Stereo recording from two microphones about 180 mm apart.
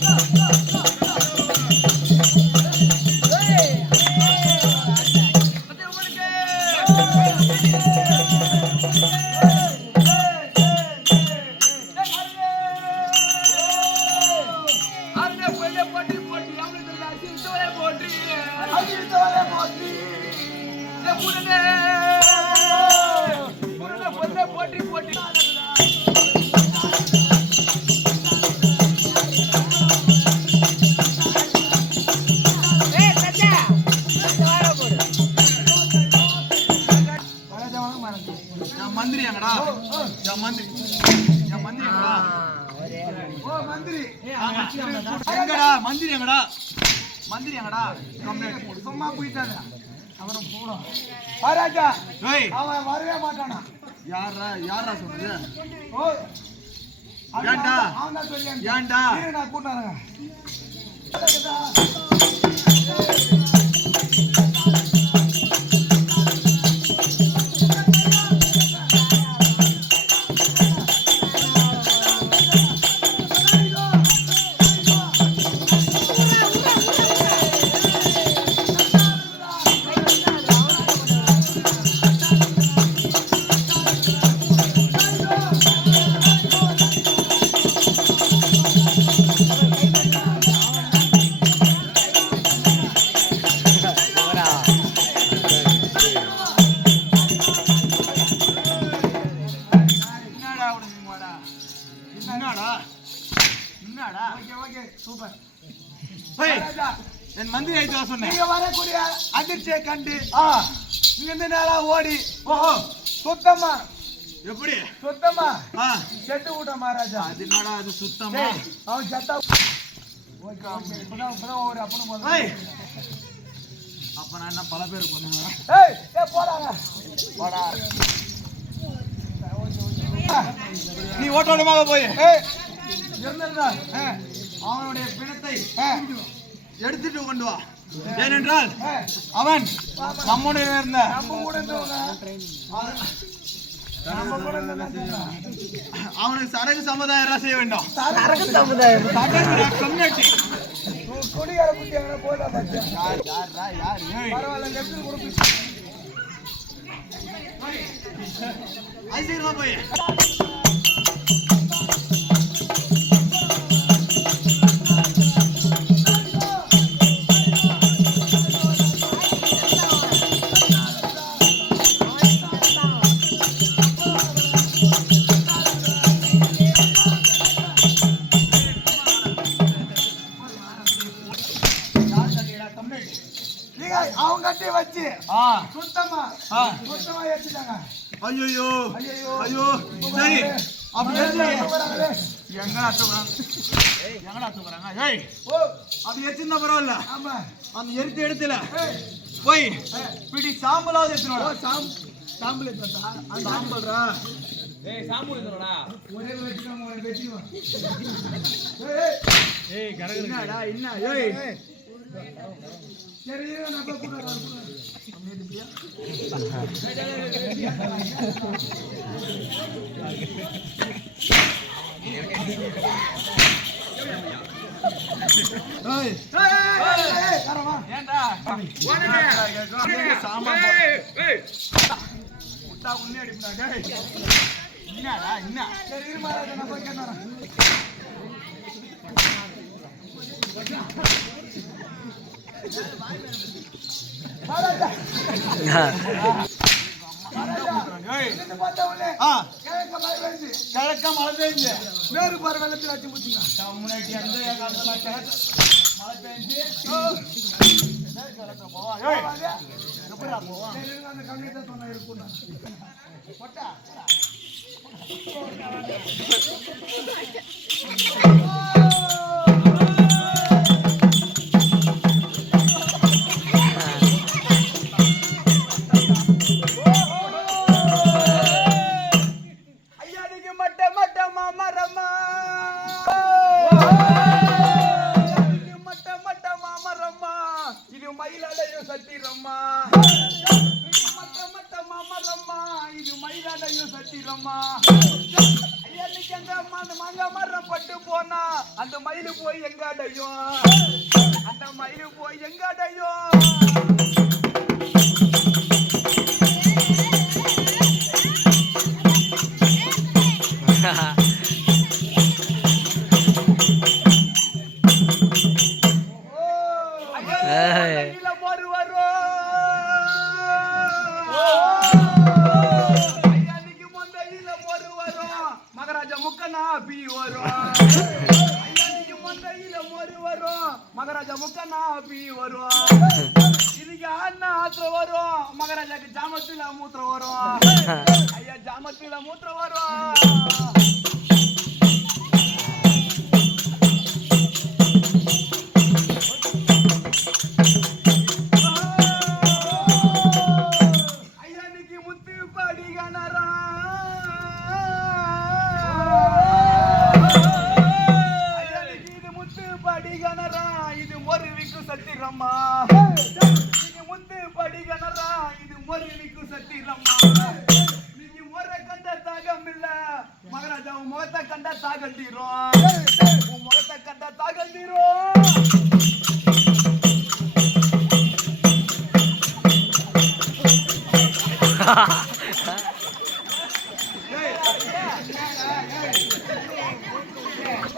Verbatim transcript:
मंदिर अंगड़ा या मंदिर या मंदिर अंगड़ा ओ मंदिर अंगड़ा मंदिर अंगड़ा मंदिर अंगड़ा कंप्लीट सुम्मा போயிட்டாங்க அவரும் போறா ராஜா ஏய் அவன் வரவே மாட்டானா யாரா யாரா சொல்றது ஓ ஏண்டா அவனா சொல்லியான் ஏண்டா இரு நான் கூட்டானங்க मंदिर அதிர்ச்சியை கண்டு இங்கிருந்து நேரா ஓடி ஓஹோ சுத்தமா எப்படி சுத்தமா செட்டு விட்ட மகாராஜா அது என்னடா அது சுத்தமா அவன் செட்டா ஓகே ஓகே இப்பதான் இப்பதான் ஒரு அப்பன போல ஏய் அப்ப நான் என்ன பல பேர் பண்ணுவேன் ஏய் ஏய் போடாங்க போடா நீ ஓட்டோடமாக போய் ஏய் இருந்தடா அவனுடைய பிணத்தை எடுத்துட்டு கொண்டு வா ஏனென்றால் அவன் நம்முடைய இருந்த அவனுக்கு சரகு சமுதாயம் எல்லாம் செய்ய வேண்டும் சரகு சமுதாயம் கம்யூனிட்டி குடியார குட்டியாங்க போடா பச்சை யார் யார் யார் பரவாயில்லை எப்படி குடுப்பி ஐசிரமா போய் அவங்க கட்டி வச்சு சுத்தமா சுத்தமா ஏத்திட்டாங்க ஐயோ ஐயோ சரி அப்ப எங்க அத்துறாங்க எங்கடா அத்துறாங்க ஏய் ஓ அது ஏத்தினா பரவாயில்லை ஆமா அந்த எரித்து எடுத்துல போய் பிடி சாம்பலாவது ஏத்துறடா சாம் சாம்பல் ஏத்தா அந்த சாம்பல்ரா ஏய் சாம்பல் ஏத்துறடா ஒரே வெட்டிங்க ஒரே வெட்டிங்க ஏய் ஏய் கடகடா என்ன ஏய் கிழக்க மழை பெஞ்சு வேறு பாரு வெள்ளத்தில் வச்சு பூச்சிங்க முன்னாடி அந்த காலத்துல மழை பெஞ்சு எப்படா போவோம் அந்த கம்மியா சொன்னா இருக்கும் பட்டா அந்த மயிலு போய் எங்காடையோ அந்த மயிலு போய் எங்காடையோ மகாராஜா முக்கனா பி வரும் மகாராஜா முக்கனா பி வரும் இதுக்கு அண்ணா ஆத்திர வரும் மகாராஜாக்கு ஜாமத்துல மூத்திரம் வரும் ஐயா ஜாமத்துல மூத்திரம் வரும் சத்திரம்மா நீங்க முந்து படிகனரா இது மொழிக்கு சத்திரம்மா நீங்க மொற கண்ட தாகம் இல்ல மகாராஜா உன் முகத்தை கண்ட தாகந்தீரும் உன் முகத்தை கண்ட தாகந்தீரும்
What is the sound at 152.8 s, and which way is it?
Speech, 5° right (ahead or behind).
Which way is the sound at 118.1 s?
5° left (ahead or behind).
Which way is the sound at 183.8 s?
15° left (ahead or behind).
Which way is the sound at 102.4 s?
10° left (ahead or behind).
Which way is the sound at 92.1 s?
15° right (ahead or behind).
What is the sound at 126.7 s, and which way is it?
Speech, 20° right (ahead or behind).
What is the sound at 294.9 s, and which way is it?
Music, 10° right (ahead or behind).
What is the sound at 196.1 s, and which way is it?
A man's voice, 15° left (ahead or behind).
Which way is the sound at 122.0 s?
20° left (ahead or behind).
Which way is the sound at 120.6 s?
5° left (ahead or behind).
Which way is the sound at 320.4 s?
5° right (ahead or behind).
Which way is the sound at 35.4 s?
15° right (ahead or behind).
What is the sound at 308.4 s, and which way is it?
Music, 15° right (ahead or behind).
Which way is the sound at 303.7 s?
15° right (ahead or behind).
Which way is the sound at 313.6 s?
10° right (ahead or behind).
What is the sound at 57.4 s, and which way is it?
Speech, 10° left (ahead or behind).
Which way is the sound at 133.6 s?
5° right (ahead or behind).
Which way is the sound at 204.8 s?
90° left.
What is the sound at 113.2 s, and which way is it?
Speech, 10° left (ahead or behind).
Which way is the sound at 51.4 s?
10° left (ahead or behind).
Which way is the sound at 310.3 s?
5° right (ahead or behind).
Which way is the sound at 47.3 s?
5° left (ahead or behind).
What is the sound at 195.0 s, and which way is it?
A man's voice, 5° left (ahead or behind).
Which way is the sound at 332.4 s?
10° right (ahead or behind).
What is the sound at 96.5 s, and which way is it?
Music, 20° right (ahead or behind).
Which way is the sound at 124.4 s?
15° left (ahead or behind).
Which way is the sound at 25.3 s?
15° right (ahead or behind).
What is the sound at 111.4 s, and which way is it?
Speech, 20° left (ahead or behind).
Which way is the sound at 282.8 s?
5° left (ahead or behind).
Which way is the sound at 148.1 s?
60° right (ahead or behind).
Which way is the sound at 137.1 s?
20° left (ahead or behind).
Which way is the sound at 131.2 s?
10° left (ahead or behind).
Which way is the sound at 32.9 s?
55° right (ahead or behind).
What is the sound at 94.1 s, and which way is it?
Music, 20° right (ahead or behind).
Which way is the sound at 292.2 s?
80° left.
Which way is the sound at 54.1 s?
10° left (ahead or behind).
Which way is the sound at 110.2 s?
Centre (ahead or behind).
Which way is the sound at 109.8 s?
15° left (ahead or behind).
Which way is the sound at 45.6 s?
10° left (ahead or behind).